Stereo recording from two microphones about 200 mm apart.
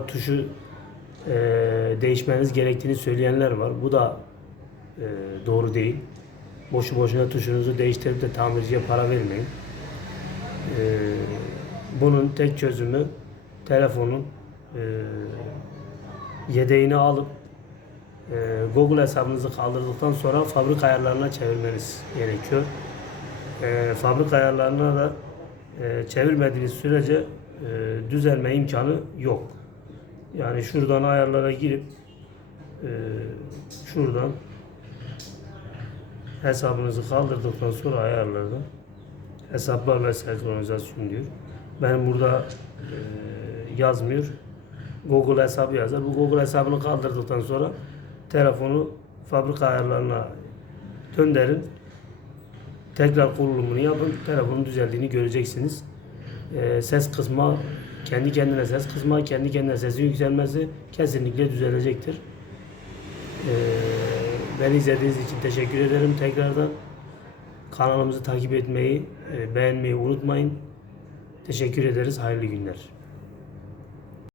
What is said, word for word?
tuşu e, değişmeniz gerektiğini söyleyenler var. Bu da e, doğru değil. Boşu boşuna tuşunuzu değiştirip de tamirciye para vermeyin. E, bunun tek çözümü telefonun e, yedeğini alıp e, Google hesabınızı kaldırdıktan sonra fabrika ayarlarına çevirmeniz gerekiyor. E, fabrika ayarlarına da e, çevirmediğiniz sürece e, düzelme imkanı yok. Yani şuradan ayarlara girip e, şuradan hesabınızı kaldırdıktan sonra ayarlarda hesaplar ve senkronizasyon diyor. Benim burada e, yazmıyor. Google hesabı yazar. Bu Google hesabını kaldırdıktan sonra telefonu fabrika ayarlarına döndürün. Tekrar kurulumunu yapın. Telefonun düzeldiğini göreceksiniz. E, ses kısma, kendi kendine ses kısma, kendi kendine sesin yükselmesi kesinlikle düzelecektir. E, beni izlediğiniz için teşekkür ederim. Tekrardan kanalımızı takip etmeyi, e, beğenmeyi unutmayın. Teşekkür ederiz. Hayırlı günler.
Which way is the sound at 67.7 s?
65° left (ahead or behind).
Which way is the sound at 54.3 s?
65° left (ahead or behind).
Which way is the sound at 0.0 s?
65° left (ahead or behind).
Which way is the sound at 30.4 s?
65° left (ahead or behind).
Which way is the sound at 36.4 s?
65° left (ahead or behind).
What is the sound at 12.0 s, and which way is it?
Speech, 65° left (ahead or behind).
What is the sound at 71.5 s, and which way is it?
Speech, 65° left (ahead or behind).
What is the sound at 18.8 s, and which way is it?
Speech, 65° left (ahead or behind).